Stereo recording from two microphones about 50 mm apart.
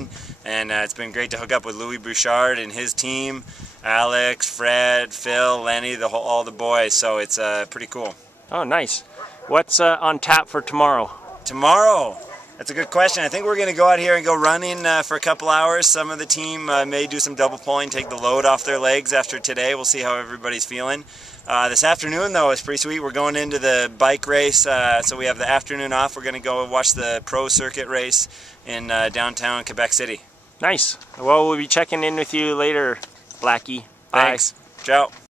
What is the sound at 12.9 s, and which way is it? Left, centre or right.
Speech, centre.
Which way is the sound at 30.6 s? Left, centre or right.
Left.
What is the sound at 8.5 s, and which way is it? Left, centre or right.
A man's voice, centre.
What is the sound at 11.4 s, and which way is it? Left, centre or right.
Speech, centre.